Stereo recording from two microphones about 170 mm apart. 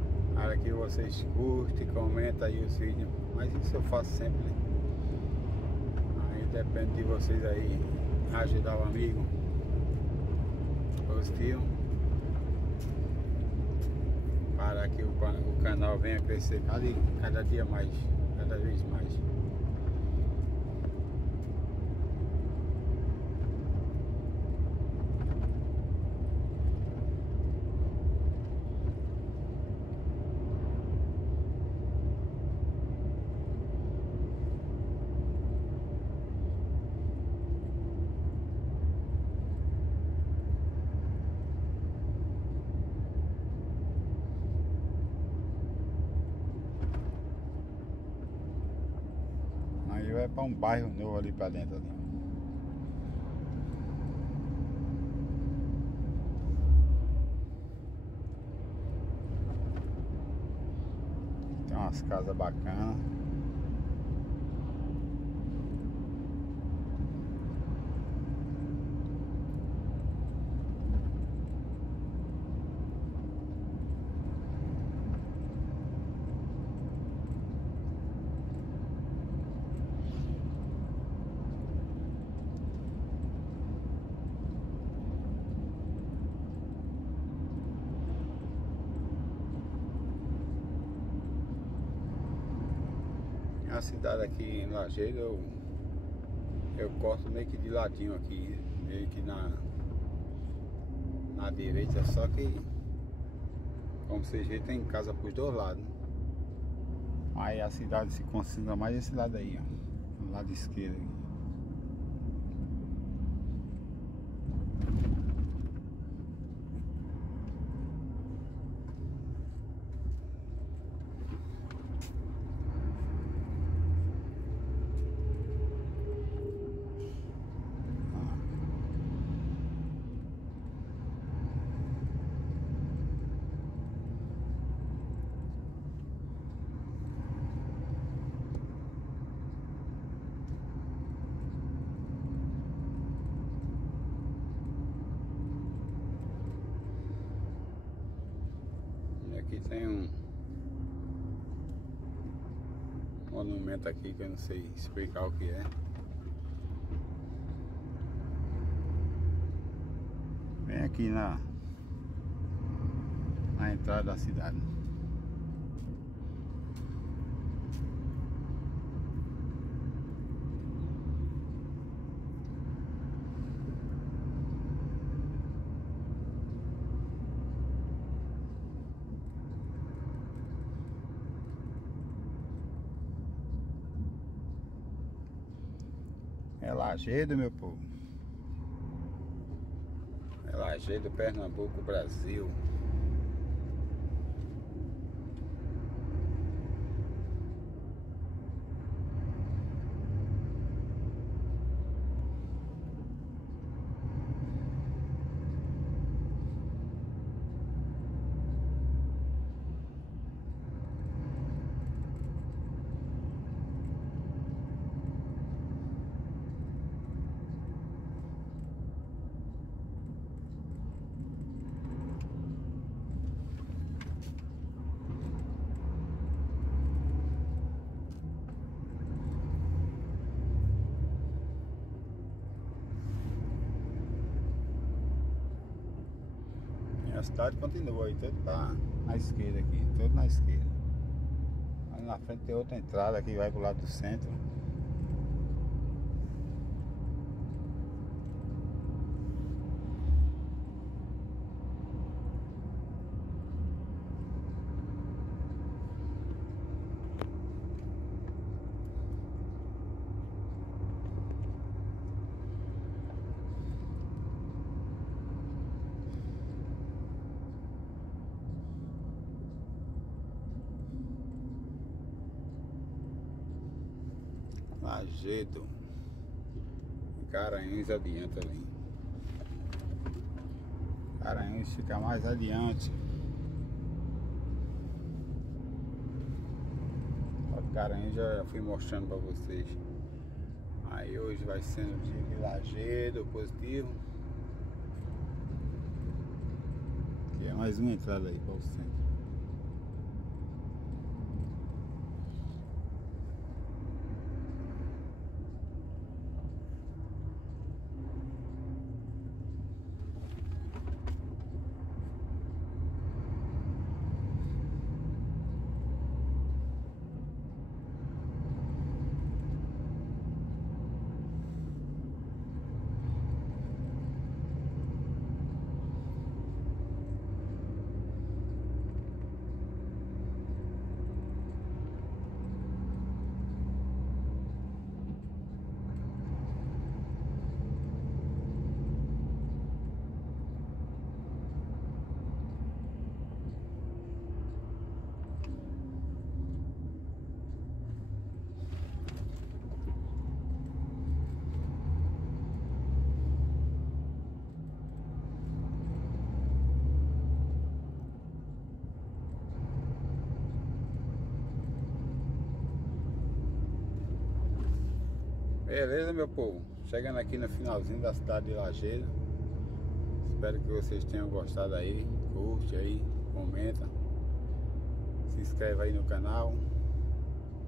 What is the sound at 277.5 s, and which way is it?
Speech, 20° right (ahead or behind).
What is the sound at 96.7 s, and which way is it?
Speech, 15° right (ahead or behind).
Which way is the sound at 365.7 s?
20° right (ahead or behind).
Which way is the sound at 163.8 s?
Centre (ahead or behind).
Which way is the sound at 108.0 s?
5° right (ahead or behind).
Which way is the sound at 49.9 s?
5° left (ahead or behind).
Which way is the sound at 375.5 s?
20° right (ahead or behind).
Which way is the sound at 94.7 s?
25° right (ahead or behind).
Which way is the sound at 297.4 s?
30° right (ahead or behind).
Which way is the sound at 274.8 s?
25° right (ahead or behind).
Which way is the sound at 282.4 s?
30° right (ahead or behind).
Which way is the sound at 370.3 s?
20° right (ahead or behind).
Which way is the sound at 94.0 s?
5° right (ahead or behind).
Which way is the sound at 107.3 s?
5° left (ahead or behind).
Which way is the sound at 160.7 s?
15° right (ahead or behind).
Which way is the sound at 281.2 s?
20° right (ahead or behind).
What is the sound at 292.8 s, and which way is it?
Speech, 25° right (ahead or behind).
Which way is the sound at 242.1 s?
Centre (ahead or behind).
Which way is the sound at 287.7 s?
15° right (ahead or behind).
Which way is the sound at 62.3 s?
5° left (ahead or behind).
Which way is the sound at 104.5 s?
15° right (ahead or behind).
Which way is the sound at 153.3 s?
20° right (ahead or behind).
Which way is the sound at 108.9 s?
15° left (ahead or behind).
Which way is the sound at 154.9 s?
25° right (ahead or behind).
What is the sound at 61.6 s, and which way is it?
Vehicle, centre (ahead or behind).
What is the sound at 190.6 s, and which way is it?
Speech, 15° right (ahead or behind).